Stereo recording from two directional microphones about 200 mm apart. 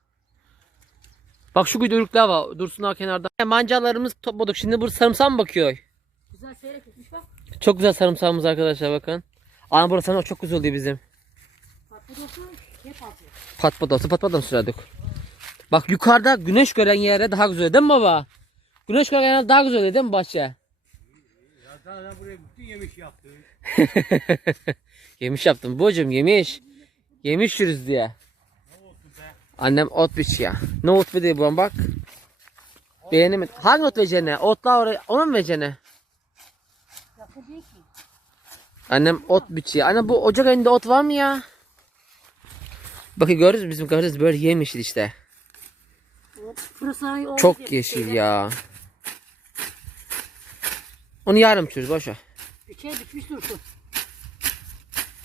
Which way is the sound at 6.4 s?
65° left (ahead or behind).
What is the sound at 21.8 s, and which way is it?
Speech, 55° left (ahead or behind).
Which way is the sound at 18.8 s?
30° left (ahead or behind).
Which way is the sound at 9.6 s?
10° left (ahead or behind).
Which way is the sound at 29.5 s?
25° left (ahead or behind).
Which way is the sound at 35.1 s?
10° left (ahead or behind).